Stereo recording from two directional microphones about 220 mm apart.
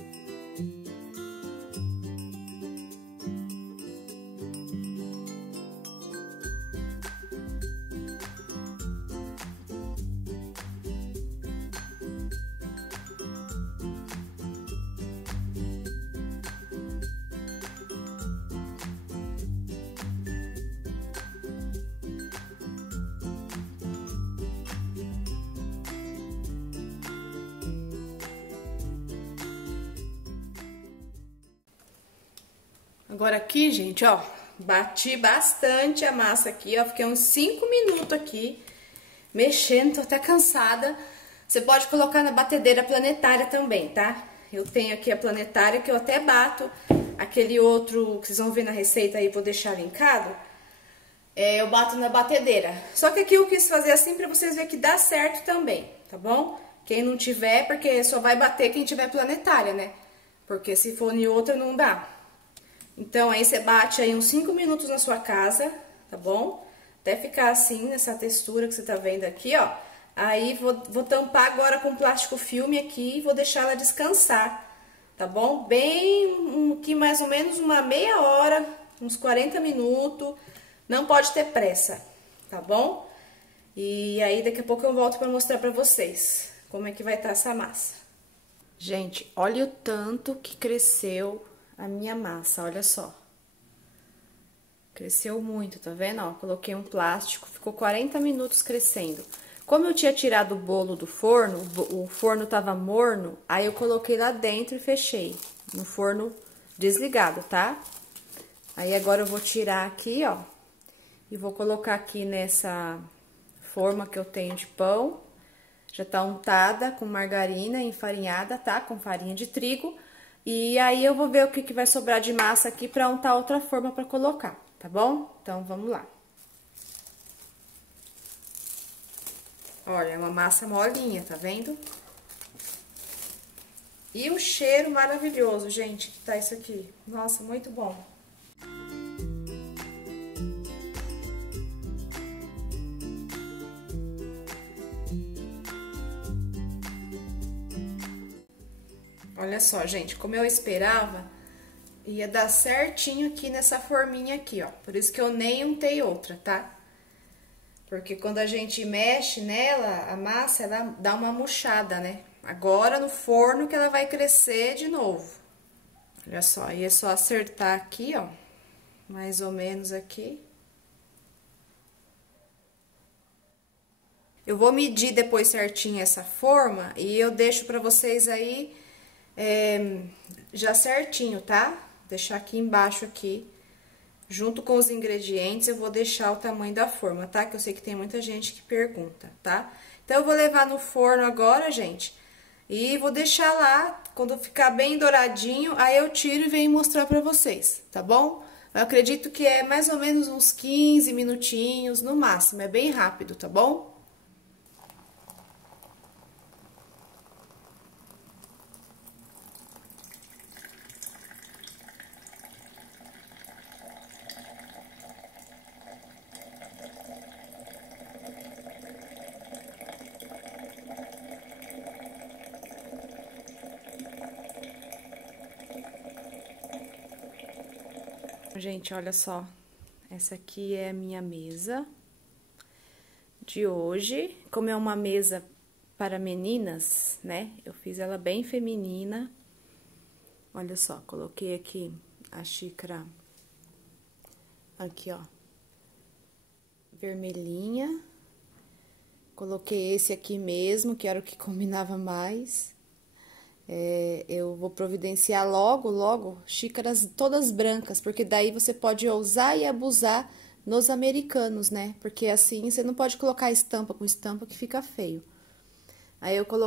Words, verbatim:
Agora aqui, gente, ó, bati bastante a massa aqui, ó, fiquei uns cinco minutos aqui, mexendo, tô até cansada. Você pode colocar na batedeira planetária também, tá? Eu tenho aqui a planetária que eu até bato, aquele outro que vocês vão ver na receita aí, vou deixar linkado, é, eu bato na batedeira. Só que aqui eu quis fazer assim pra vocês verem que dá certo também, tá bom? Quem não tiver, porque só vai bater quem tiver planetária, né? Porque se for em outra não dá. Então, aí você bate aí uns cinco minutos na sua casa, tá bom? Até ficar assim, nessa textura que você tá vendo aqui, ó. Aí, vou, vou tampar agora com plástico filme aqui e vou deixar ela descansar, tá bom? Bem, um, aqui mais ou menos uma meia hora, uns quarenta minutos. Não pode ter pressa, tá bom? E aí, daqui a pouco eu volto pra mostrar pra vocês como é que vai estar essa massa. Gente, olha o tanto que cresceu a minha massa, olha só. Cresceu muito, tá vendo? Ó, coloquei um plástico, ficou quarenta minutos crescendo. Como eu tinha tirado o bolo do forno, o forno tava morno, aí eu coloquei lá dentro e fechei. No forno desligado, tá? Aí agora eu vou tirar aqui, ó. E vou colocar aqui nessa forma que eu tenho de pão. Já tá untada com margarina enfarinhada, tá? Com farinha de trigo. E aí, eu vou ver o que, que vai sobrar de massa aqui pra untar outra forma pra colocar, tá bom? Então, vamos lá. Olha, é uma massa molinha, tá vendo? E o cheiro maravilhoso, gente, que tá isso aqui. Nossa, muito bom. Olha só, gente, como eu esperava, ia dar certinho aqui nessa forminha aqui, ó. Por isso que eu nem untei outra, tá? Porque quando a gente mexe nela, a massa, ela dá uma murchada, né? Agora, no forno que ela vai crescer de novo. Olha só, aí é só acertar aqui, ó. Mais ou menos aqui. Eu vou medir depois certinho essa forma e eu deixo pra vocês aí... É, já certinho, tá? Vou deixar aqui embaixo aqui, junto com os ingredientes, eu vou deixar o tamanho da forma, tá? Que eu sei que tem muita gente que pergunta, tá? Então, eu vou levar no forno agora, gente, e vou deixar lá, quando ficar bem douradinho, aí eu tiro e venho mostrar pra vocês, tá bom? Eu acredito que é mais ou menos uns quinze minutinhos, no máximo, é bem rápido, tá bom? Gente, olha só, essa aqui é a minha mesa de hoje. Como é uma mesa para meninas, né? Eu fiz ela bem feminina. Olha só, coloquei aqui a xícara, aqui, ó, vermelhinha. Coloquei esse aqui mesmo, que era o que combinava mais. É, eu vou providenciar logo, logo, xícaras todas brancas, porque daí você pode ousar e abusar nos americanos, né? Porque assim, você não pode colocar estampa com estampa que fica feio. Aí eu coloquei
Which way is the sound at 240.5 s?
10° right (ahead or behind).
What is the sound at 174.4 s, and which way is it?
A woman's voice, 50° left (ahead or behind).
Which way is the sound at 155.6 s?
50° left (ahead or behind).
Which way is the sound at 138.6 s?
Centre (ahead or behind).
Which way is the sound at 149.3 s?
45° left (ahead or behind).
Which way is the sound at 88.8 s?
Centre (ahead or behind).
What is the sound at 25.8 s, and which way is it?
Music, centre (ahead or behind).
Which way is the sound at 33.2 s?
50° left (ahead or behind).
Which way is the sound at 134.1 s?
45° left (ahead or behind).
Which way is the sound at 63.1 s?
45° left (ahead or behind).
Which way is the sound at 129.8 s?
50° left (ahead or behind).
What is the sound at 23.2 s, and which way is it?
Music, centre (ahead or behind).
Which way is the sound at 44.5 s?
40° left (ahead or behind).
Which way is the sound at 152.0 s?
45° left (ahead or behind).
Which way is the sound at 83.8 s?
40° left (ahead or behind).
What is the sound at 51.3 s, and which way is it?
A woman's voice, 35° left (ahead or behind).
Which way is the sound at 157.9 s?
45° left (ahead or behind).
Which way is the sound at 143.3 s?
Centre (ahead or behind).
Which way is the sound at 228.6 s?
5° right (ahead or behind).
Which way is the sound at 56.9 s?
40° left (ahead or behind).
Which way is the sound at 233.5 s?
5° right (ahead or behind).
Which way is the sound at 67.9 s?
40° left (ahead or behind).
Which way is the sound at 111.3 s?
10° left (ahead or behind).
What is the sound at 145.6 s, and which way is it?
Music, centre (ahead or behind).